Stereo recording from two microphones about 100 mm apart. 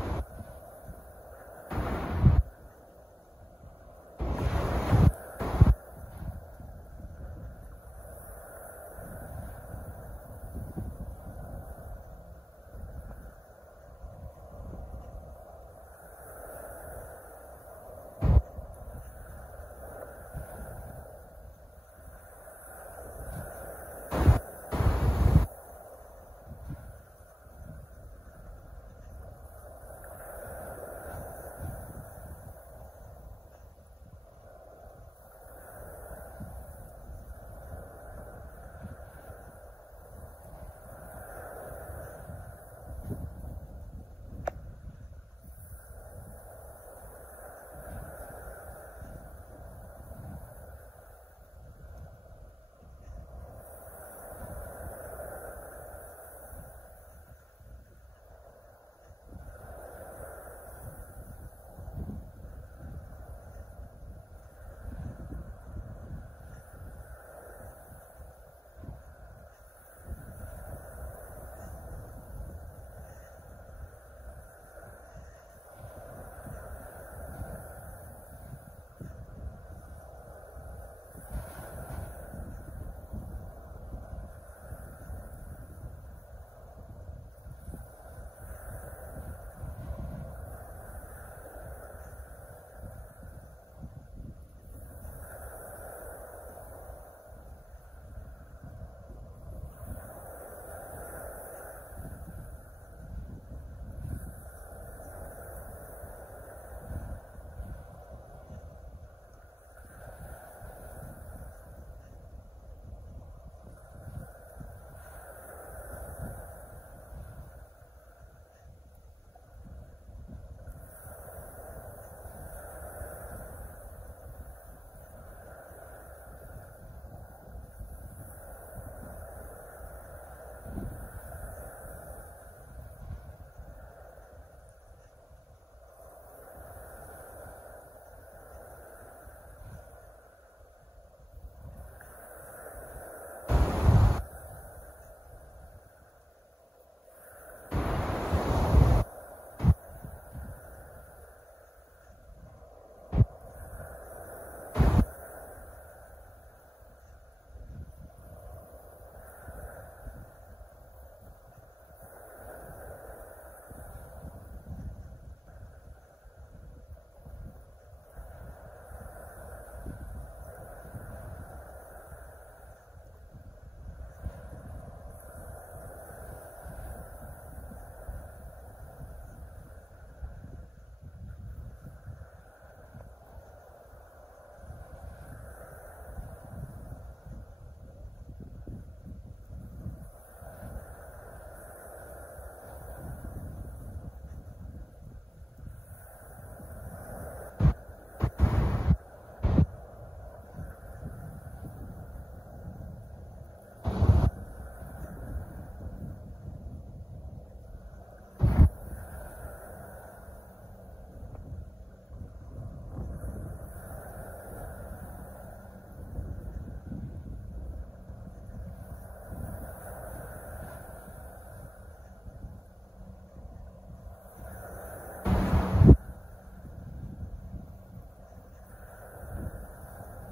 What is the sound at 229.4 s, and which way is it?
Vehicle, centre (ahead or behind).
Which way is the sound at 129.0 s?
25° right (ahead or behind).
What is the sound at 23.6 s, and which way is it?
Artillery fire, centre (ahead or behind).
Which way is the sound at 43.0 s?
30° left (ahead or behind).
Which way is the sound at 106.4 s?
10° left (ahead or behind).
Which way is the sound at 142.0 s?
Centre (ahead or behind).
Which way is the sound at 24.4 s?
Centre (ahead or behind).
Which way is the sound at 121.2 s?
Centre (ahead or behind).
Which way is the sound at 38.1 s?
10° right (ahead or behind).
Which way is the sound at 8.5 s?
Centre (ahead or behind).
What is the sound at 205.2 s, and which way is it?
Vehicle, 5° left (ahead or behind).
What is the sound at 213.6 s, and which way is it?
Vehicle, centre (ahead or behind).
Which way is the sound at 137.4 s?
20° right (ahead or behind).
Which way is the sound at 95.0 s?
Centre (ahead or behind).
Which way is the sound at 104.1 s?
25° right (ahead or behind).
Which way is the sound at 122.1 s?
Centre (ahead or behind).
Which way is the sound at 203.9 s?
35° right (ahead or behind).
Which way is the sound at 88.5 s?
Centre (ahead or behind).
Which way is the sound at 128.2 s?
15° left (ahead or behind).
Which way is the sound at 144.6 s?
Centre (ahead or behind).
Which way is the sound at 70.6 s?
Centre (ahead or behind).